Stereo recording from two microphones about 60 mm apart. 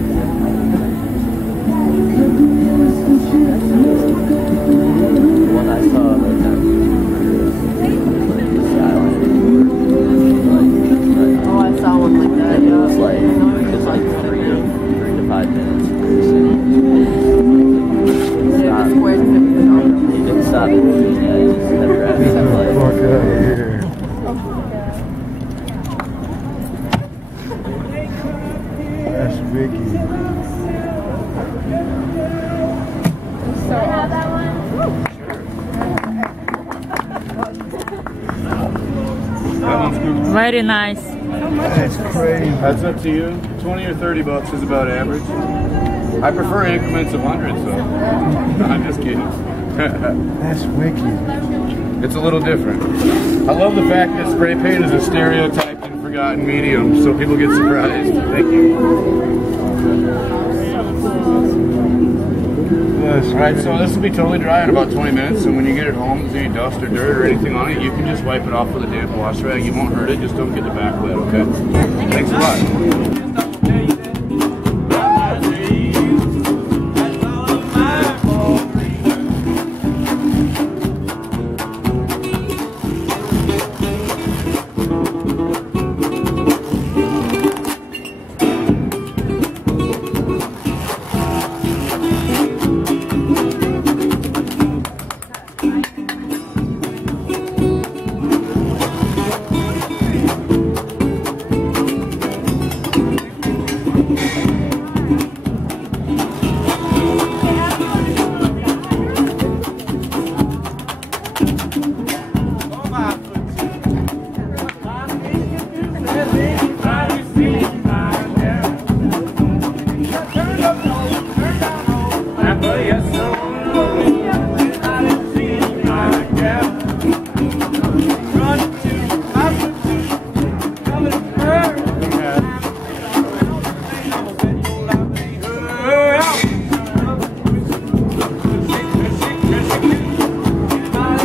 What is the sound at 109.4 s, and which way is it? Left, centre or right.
Music, right.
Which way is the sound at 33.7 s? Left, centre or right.
Right.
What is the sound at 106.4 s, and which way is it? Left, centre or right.
Music, centre.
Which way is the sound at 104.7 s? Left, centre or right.
Centre.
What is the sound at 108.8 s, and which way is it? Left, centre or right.
Music, centre.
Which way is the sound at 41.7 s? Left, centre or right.
Left.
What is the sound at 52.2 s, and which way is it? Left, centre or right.
Speech, centre.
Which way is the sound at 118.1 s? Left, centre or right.
Left.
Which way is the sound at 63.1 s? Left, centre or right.
Centre.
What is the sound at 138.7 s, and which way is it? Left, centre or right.
Music, centre.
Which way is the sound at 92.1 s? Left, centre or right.
Centre.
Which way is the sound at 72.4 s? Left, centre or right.
Centre.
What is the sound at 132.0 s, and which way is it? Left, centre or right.
Music, left.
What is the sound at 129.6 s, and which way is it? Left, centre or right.
Music, centre.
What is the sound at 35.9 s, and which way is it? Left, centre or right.
Run, left.